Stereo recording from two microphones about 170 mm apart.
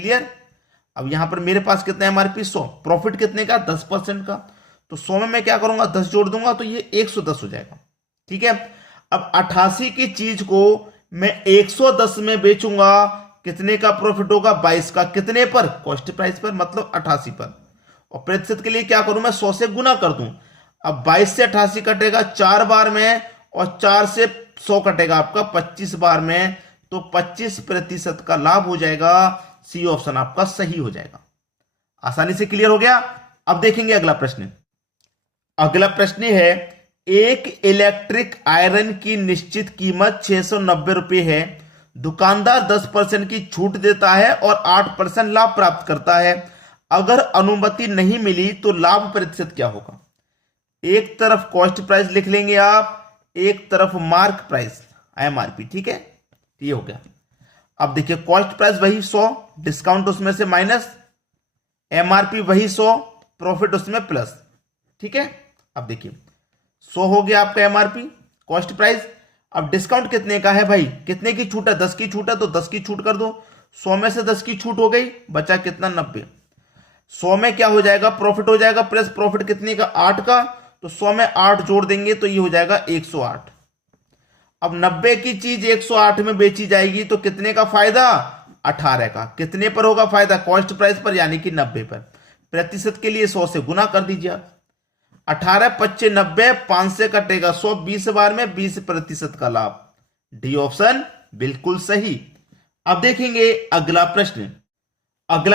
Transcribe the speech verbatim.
Clear. अब यहां पर मेरे पास कितना है एमआरपी सौ, प्रॉफिट कितने का दस परसेंट का, तो सौ में मैं क्या करूंगा दस जोड़ दूंगा तो ये एक सौ दस हो जाएगा। ठीक है, अब अठासी की चीज को मैं एक सौ दस में बेचूंगा, कितने का प्रॉफिट होगा बाईस का, कितने पर कॉस्ट प्राइस पर, मतलब अठासी पर। और प्रतिशत के लिए क्या करूं मैं सौ से गुना कर दूं। अब बाईस से अठासी कटेगा चार बार में और चार से सौ कटेगा आपका पच्चीस बार में, तो पच्चीस प्रतिशत का लाभ हो जाएगा। सी ऑप्शन आपका सही हो जाएगा। आसानी से क्लियर हो गया। अब देखेंगे अगला प्रश्न। अगला प्रश्न है एक इलेक्ट्रिक आयरन की निश्चित कीमत छह सौ नब्बे रुपए है, दुकानदार दस परसेंट की छूट देता है और आठ परसेंट लाभ प्राप्त करता है। अगर अनुमति नहीं मिली तो लाभ प्रतिशत क्या होगा। एक तरफ कॉस्ट प्राइस लिख लेंगे आप, एक तरफ मार्क प्राइस एमआरपी। ठीक है, ये हो गया। अब देखिए कॉस्ट प्राइस वही सौ, डिस्काउंट उसमें से माइनस, एमआरपी वही सौ, प्रॉफिट उसमें प्लस। ठीक है, अब देखिए सौ हो गया आपका एमआरपी कॉस्ट प्राइस। अब डिस्काउंट कितने का है भाई, कितने की छूट है दस की छूट है, तो दस की छूट कर दो, सौ में से दस की छूट हो गई, बचा कितना नब्बे। सौ में क्या हो जाएगा प्रॉफिट हो जाएगा, प्लस प्रॉफिट कितने का आठ का, तो सौ में आठ जोड़ देंगे तो ये हो जाएगा एक सौ आठ। अब नब्बे की चीज एक सौ आठ में बेची जाएगी तो कितने का फायदा अठारह का, कितने पर होगा फायदा कॉस्ट प्राइस पर यानी कि नब्बे पर। प्रतिशत के लिए सौ से गुना कर दीजिए, अठारह पच्चे नब्बे, पांच से कटेगा सौ, बीस बार में बीस प्रतिशत का लाभ। डी ऑप्शन बिल्कुल सही। अब देखेंगे अगला प्रश्न। अगला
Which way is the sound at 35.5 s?
25° right (ahead or behind).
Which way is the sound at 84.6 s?
20° right (ahead or behind).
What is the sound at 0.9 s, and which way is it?
Speech, 20° right (ahead or behind).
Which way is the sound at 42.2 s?
25° right (ahead or behind).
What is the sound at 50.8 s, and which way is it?
Speech, 25° right (ahead or behind).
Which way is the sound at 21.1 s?
20° right (ahead or behind).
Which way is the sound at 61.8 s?
20° right (ahead or behind).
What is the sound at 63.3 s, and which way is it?
A man's voice, 20° right (ahead or behind).